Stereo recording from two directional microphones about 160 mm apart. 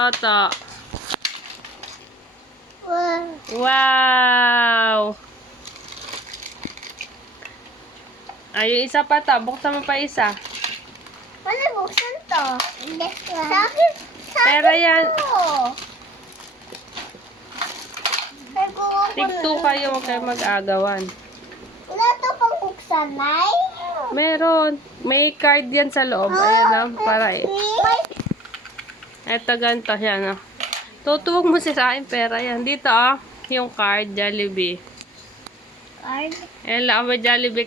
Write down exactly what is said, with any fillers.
Ata. Wow! Ay, isa pa to. Buksan mo pa isa. Wala, buksan to. Sa akin, sa Pero yan. Tig-two kayo, huwag kayo mag-agawan. Wala to pang buksan, Nay? Meron. May card yan sa loob. Ayan lang, para eh. Eto, ganito. Yan, oh. Tutuwag mo sirain pera yan. Dito, oh. Yung card, Jollibee. Card? Ayan lang, may Jollibee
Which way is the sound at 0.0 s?
30° left (ahead or behind).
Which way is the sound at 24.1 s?
20° left (ahead or behind).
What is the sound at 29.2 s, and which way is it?
A woman's voice, 15° left (ahead or behind).